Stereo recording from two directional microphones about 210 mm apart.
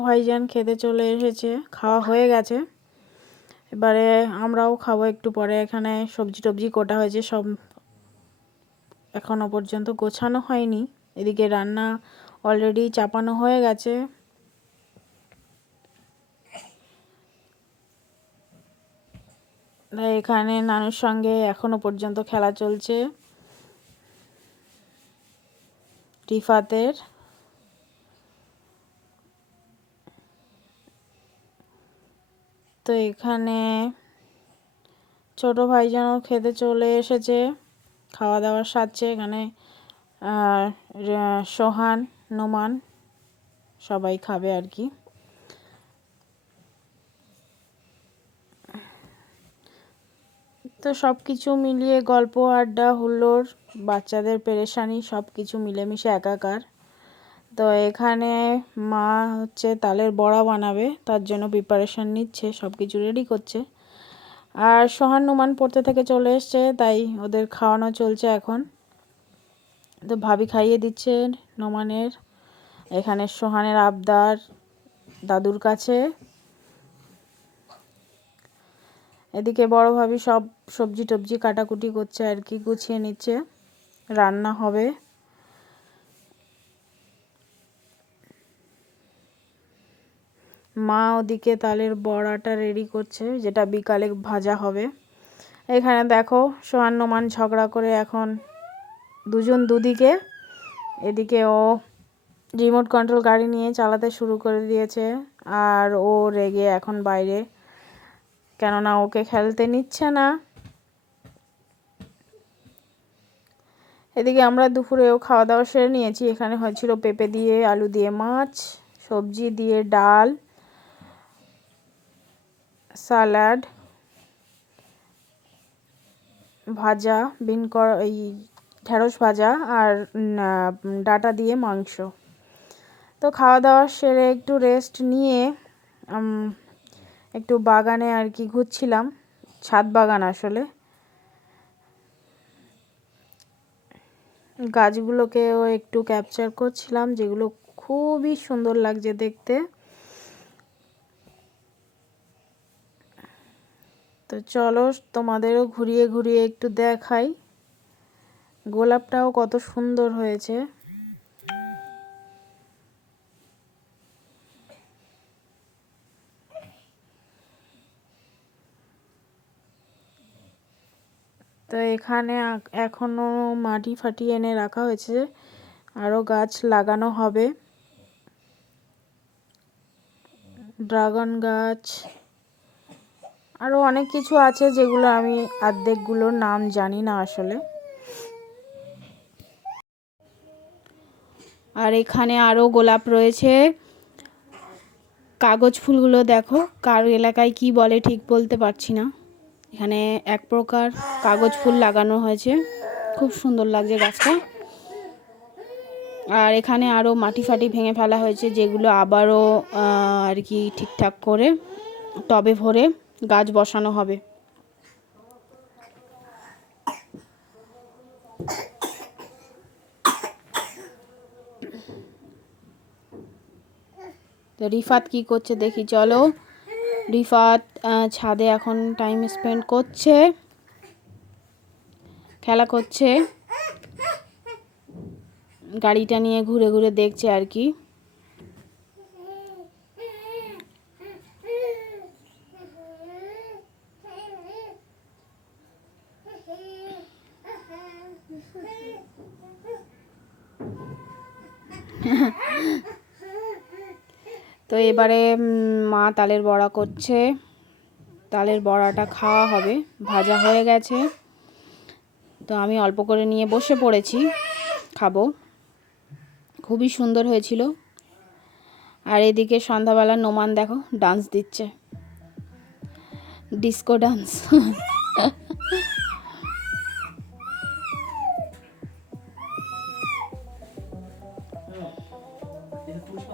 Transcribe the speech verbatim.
ভাইজান খেতে চলে এসেছে, খাওয়া হয়ে গেছে, এবারে আমরাও খাবো একটু পরে। এখানে সবজি টবজি কোটা হয়েছে, সব এখনো পর্যন্ত গোছানো হয়নি। এদিকে রান্না অলরেডি চাপানো হয়ে গেছে। এখানে নানুর সঙ্গে এখনো পর্যন্ত খেলা চলছে রিফাতের। তো এখানে ছোট ভাইজানও খেতে চলে এসেছে, খাওয়া দাওয়া সারছে। এখানে সোহান, নোমান সবাই খাবে আর কি। তো সব কিছু মিলিয়ে গল্প, আড্ডা, হুল্লোড়, বাচ্চাদের পেরেশানি সব কিছু মিলেমিশে একাকার। তো এখানে মা হচ্ছে তালের বড়া বানাবে, তার জন্য প্রিপারেশান নিচ্ছে, সব কিছু রেডি করছে। আর সোহান নুমান পড়তে থেকে চলে এসছে, তাই ওদের খাওয়ানো চলছে এখন। তো ভাবি খাইয়ে দিচ্ছে নোমানের। এখানে সোহানের আবদার দাদুর কাছে। এদিকে বড় ভাবি সব সবজি টবজি কাটাকুটি করছে আর কি, গুছিয়ে নিচ্ছে, রান্না হবে। মা ওদিকে তালের বড়াটা রেডি করছে, যেটা বিকালে ভাজা হবে। এখানে দেখো সোহান নোমান ঝগড়া করে এখন দুজন দুদিকে। এদিকে ও রিমোট কন্ট্রোল গাড়ি নিয়ে চালাতে শুরু করে দিয়েছে, আর ও রেগে এখন বাইরে, কেননা ওকে খেলতে নিচ্ছে না। এদিকে আমরা দুপুরেও খাওয়া দাওয়া সেরে নিয়েছি। এখানে হয়েছিল পেঁপে দিয়ে আলু দিয়ে মাছ, সবজি দিয়ে ডাল, সালাড, ভাজা, বিন করা এই ঢেঁড়স ভাজা, আর ডাটা দিয়ে মাংস। তো খাওয়া দাওয়া সেরে একটু রেস্ট নিয়ে একটু বাগানে আর কি ঘুরছিলাম, ছাদ বাগান আসলে। গাছগুলোকেও একটু ক্যাপচার করছিলাম, যেগুলো খুবই সুন্দর লাগছে দেখতে। তো চলো তোমাদেরও ঘুরিয়ে ঘুরিয়ে একটু দেখাই। গোলাপটাও কত সুন্দর হয়েছে। তো এখানে এখনো মাটি ফাটি এনে রাখা হয়েছে, আরো গাছ লাগানো হবে। ড্রাগন গাছ, আরো অনেক কিছু আছে যেগুলো আমি অর্ধেকগুলোর নাম জানি না আসলে। আর এখানে আরো গোলাপ রয়েছে। কাগজ ফুলগুলো দেখো, কার এলাকায় কি বলে ঠিক বলতে পারছি না। এখানে এক প্রকার কাগজ ফুল লাগানো হয়েছে, খুব সুন্দর লাগছে গাছটা। আর এখানে আরও মাটি ফাটি ভেঙে ফেলা হয়েছে, যেগুলো আবারও আর কি ঠিকঠাক করে টবে ভরে গাছ বসানো হবে। তো রিফাত কি করছে দেখি চলো। রিফাত ছাদে এখন টাইম স্পেন্ড করছে, খেলা করছে, গাড়িটা নিয়ে ঘুরে ঘুরে দেখছে আর কি। তো এবারে মা তালের বড়া করছে, তালের বড়াটা খাওয়া হবে, ভাজা হয়ে গেছে। তো আমি অল্প করে নিয়ে বসে পড়েছি, খাবো। খুবই সুন্দর হয়েছিল। আর এদিকে সন্ধ্যাবেলা নোমান দেখো ডান্স দিচ্ছে, ডিস্কো ডান্স।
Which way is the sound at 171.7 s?
10° left (ahead or behind).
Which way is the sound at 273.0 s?
30° left (ahead or behind).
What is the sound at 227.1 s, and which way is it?
A woman's voice, 25° left (ahead or behind).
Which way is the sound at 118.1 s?
10° left (ahead or behind).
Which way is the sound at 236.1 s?
25° left (ahead or behind).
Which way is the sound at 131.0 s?
15° left (ahead or behind).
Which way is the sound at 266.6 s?
25° left (ahead or behind).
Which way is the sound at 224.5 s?
20° left (ahead or behind).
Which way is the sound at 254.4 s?
25° left (ahead or behind).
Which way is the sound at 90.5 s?
10° left (ahead or behind).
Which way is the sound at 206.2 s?
30° left (ahead or behind).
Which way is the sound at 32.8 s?
20° left (ahead or behind).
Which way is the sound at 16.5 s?
40° left (ahead or behind).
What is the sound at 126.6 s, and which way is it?
A woman's voice, 5° left (ahead or behind).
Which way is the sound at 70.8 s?
20° left (ahead or behind).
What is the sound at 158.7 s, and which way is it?
Speech, 15° left (ahead or behind).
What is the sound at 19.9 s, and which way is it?
Speech, 25° left (ahead or behind).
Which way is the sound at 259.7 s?
25° left (ahead or behind).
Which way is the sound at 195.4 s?
30° left (ahead or behind).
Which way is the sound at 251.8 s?
25° left (ahead or behind).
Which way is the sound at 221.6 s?
15° left (ahead or behind).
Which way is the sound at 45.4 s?
20° left (ahead or behind).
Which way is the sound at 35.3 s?
20° left (ahead or behind).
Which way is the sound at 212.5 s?
30° left (ahead or behind).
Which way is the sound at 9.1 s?
20° left (ahead or behind).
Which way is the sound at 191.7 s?
30° left (ahead or behind).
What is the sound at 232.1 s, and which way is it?
Speech, 25° left (ahead or behind).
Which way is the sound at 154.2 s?
15° left (ahead or behind).